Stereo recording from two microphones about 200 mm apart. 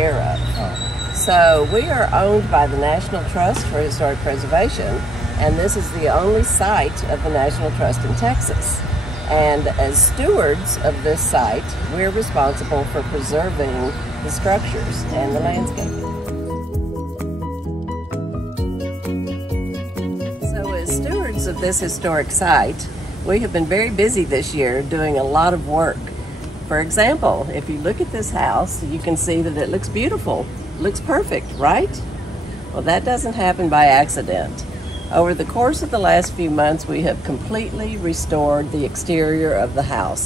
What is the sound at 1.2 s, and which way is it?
Speech, centre (ahead or behind).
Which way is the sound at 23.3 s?
20° right (ahead or behind).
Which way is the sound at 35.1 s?
15° right (ahead or behind).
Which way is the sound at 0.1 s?
Centre (ahead or behind).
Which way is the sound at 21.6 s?
15° right (ahead or behind).